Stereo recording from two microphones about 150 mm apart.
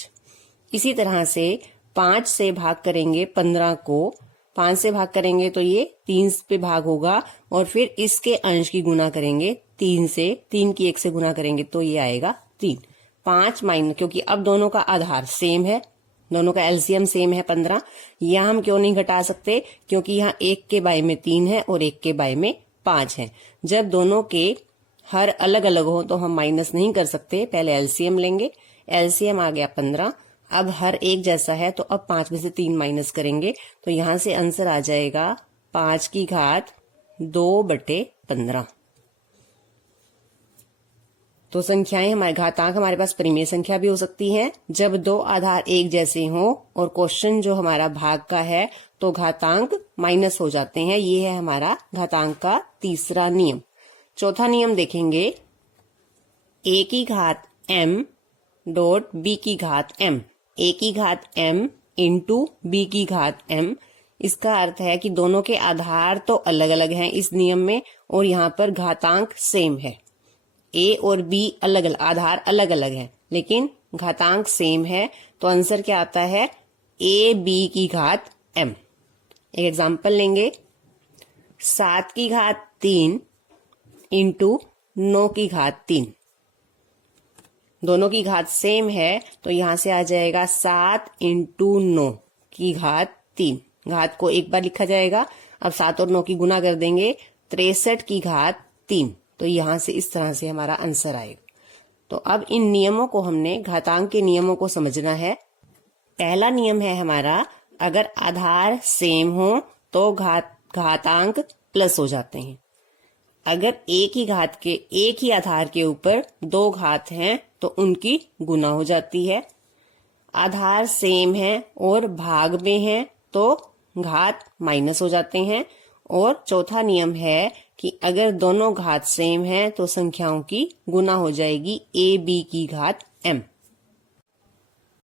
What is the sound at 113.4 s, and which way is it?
Speech, 45° right (ahead or behind).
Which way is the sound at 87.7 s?
45° right (ahead or behind).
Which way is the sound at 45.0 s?
45° right (ahead or behind).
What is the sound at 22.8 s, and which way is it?
Speech, 45° right (ahead or behind).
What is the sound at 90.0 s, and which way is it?
Speech, 50° right (ahead or behind).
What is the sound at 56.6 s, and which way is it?
Speech, 50° right (ahead or behind).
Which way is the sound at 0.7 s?
45° right (ahead or behind).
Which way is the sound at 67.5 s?
45° right (ahead or behind).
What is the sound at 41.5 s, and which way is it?
Speech, 45° right (ahead or behind).